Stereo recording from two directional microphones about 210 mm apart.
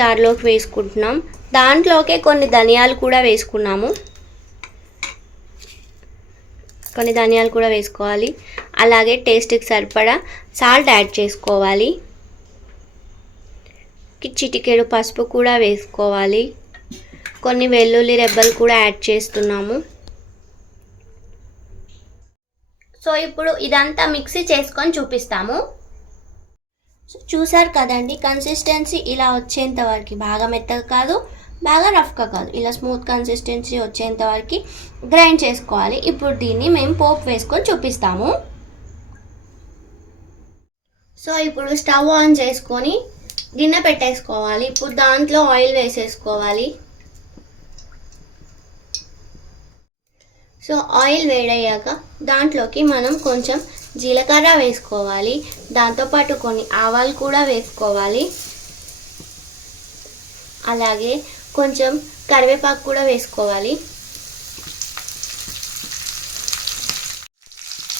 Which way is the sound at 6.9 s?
Centre (ahead or behind).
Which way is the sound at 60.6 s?
30° right (ahead or behind).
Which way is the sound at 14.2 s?
Centre (ahead or behind).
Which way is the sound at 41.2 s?
35° right (ahead or behind).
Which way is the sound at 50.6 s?
35° right (ahead or behind).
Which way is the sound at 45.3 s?
35° right (ahead or behind).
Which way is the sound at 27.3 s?
40° right (ahead or behind).